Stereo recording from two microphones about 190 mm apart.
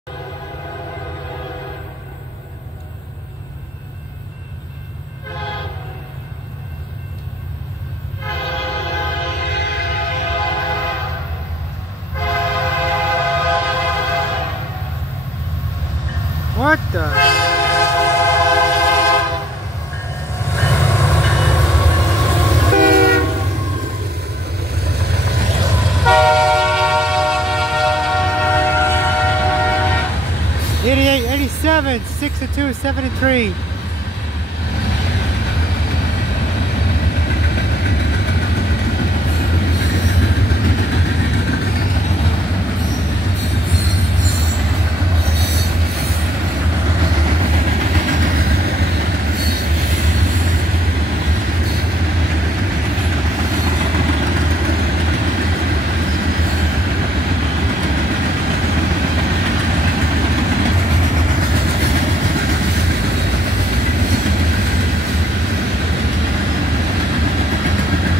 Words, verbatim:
What the? eighty-eight, eighty-seven, six and two, seven and three.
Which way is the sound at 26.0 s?
5° right (ahead or behind).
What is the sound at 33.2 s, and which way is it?
Speech, 30° right (ahead or behind).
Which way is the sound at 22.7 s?
50° right (ahead or behind).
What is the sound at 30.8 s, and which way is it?
Vehicle, 35° right (ahead or behind).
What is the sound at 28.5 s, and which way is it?
Train, 10° left (ahead or behind).